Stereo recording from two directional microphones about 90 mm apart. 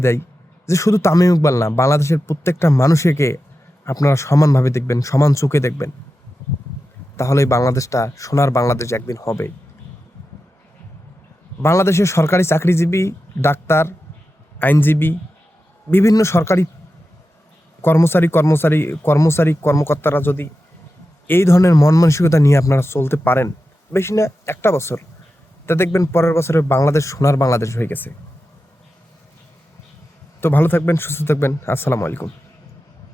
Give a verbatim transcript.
দেয় যে শুধু তামিম ইকবাল না, বাংলাদেশের প্রত্যেকটা মানুষকে আপনারা সমানভাবে দেখবেন, সমান চোখে দেখবেন, তাহলেই বাংলাদেশটা সোনার বাংলাদেশ একদিন হবে। বাংলাদেশের সরকারি চাকরিজীবী, ডাক্তার, আইনজীবী, বিভিন্ন সরকারি কর্মচারী কর্মচারী কর্মচারী কর্মকর্তারা যদি এই ধরনের মন মানসিকতা নিয়ে আপনারা চলতে পারেন, বেশি না একটা বছর, তা দেখবেন পরের বছরে বাংলাদেশ সোনার বাংলাদেশ হয়ে গেছে। তো ভালো থাকবেন, সুস্থ থাকবেন, আসসালামু আলাইকুম।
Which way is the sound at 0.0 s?
30° left (ahead or behind).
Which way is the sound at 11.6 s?
30° left (ahead or behind).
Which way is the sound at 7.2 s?
35° left (ahead or behind).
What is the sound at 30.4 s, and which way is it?
A man's voice, 25° left (ahead or behind).